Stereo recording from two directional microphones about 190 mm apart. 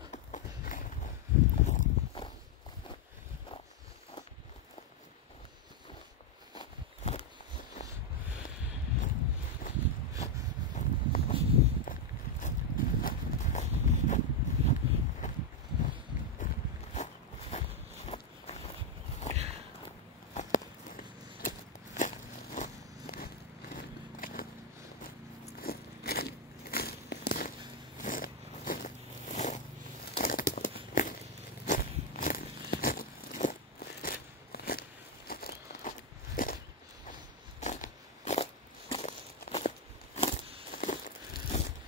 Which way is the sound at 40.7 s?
45° left (ahead or behind).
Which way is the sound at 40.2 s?
30° left (ahead or behind).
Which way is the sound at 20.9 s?
45° left (ahead or behind).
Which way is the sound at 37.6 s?
40° left (ahead or behind).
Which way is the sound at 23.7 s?
45° left (ahead or behind).